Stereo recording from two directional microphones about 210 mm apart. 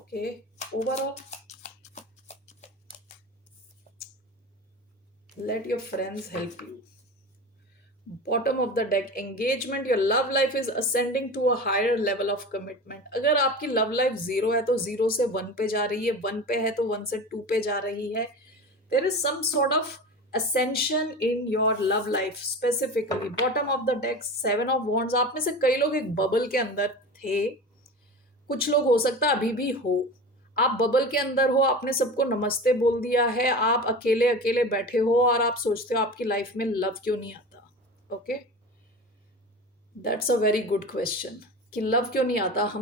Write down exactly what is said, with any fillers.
Okay, overall, let your friends help you. Bottom of the deck, engagement. Your love life is ascending to a higher level of commitment. अगर आपकी love life zero है तो zero से one पे जा रही है, one पे है तो one से two पे जा रही है. There is some sort of ascension in your love life specifically. Bottom of the deck, seven of wands. आप में से कई लोग एक bubble के अंदर थे, कुछ लोग हो सकता है अभी भी हो. आप बबल के अंदर हो, आपने सबको नमस्ते बोल दिया है, आप अकेले अकेले बैठे हो और आप सोचते हो आपकी लाइफ में लव क्यों नहीं आता. Okay, that's a very good question कि लव क्यों नहीं आता. हम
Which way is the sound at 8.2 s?
45° left (ahead or behind).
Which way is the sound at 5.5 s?
45° left (ahead or behind).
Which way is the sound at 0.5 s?
35° left (ahead or behind).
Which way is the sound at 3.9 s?
35° left (ahead or behind).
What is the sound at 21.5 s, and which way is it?
Speech, 50° left (ahead or behind).